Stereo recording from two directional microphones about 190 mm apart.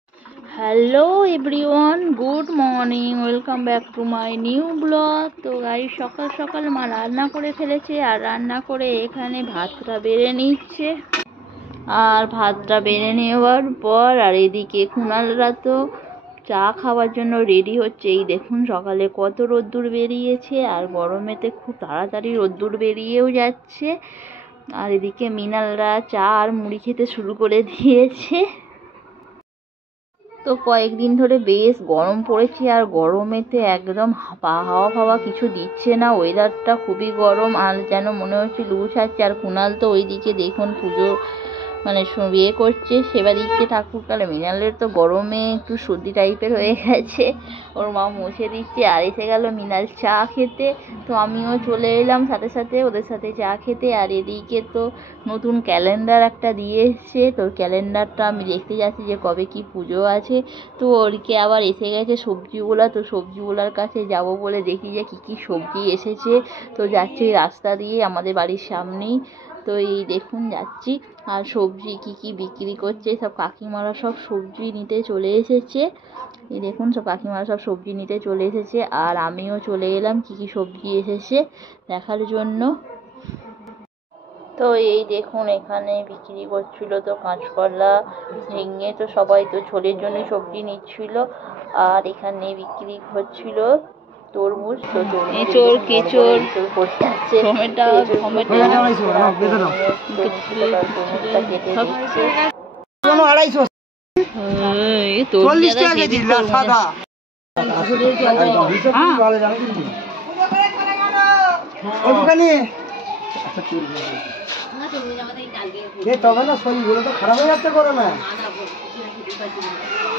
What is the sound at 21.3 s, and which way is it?
A woman's voice, 10° right (ahead or behind).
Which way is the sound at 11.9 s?
15° right (ahead or behind).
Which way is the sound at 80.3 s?
15° right (ahead or behind).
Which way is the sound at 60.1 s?
20° right (ahead or behind).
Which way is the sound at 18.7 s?
10° right (ahead or behind).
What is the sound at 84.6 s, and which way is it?
A woman's voice, 5° right (ahead or behind).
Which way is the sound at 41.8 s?
20° right (ahead or behind).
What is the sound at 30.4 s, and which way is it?
A woman's voice, 15° right (ahead or behind).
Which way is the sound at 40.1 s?
20° right (ahead or behind).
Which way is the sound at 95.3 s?
10° left (ahead or behind).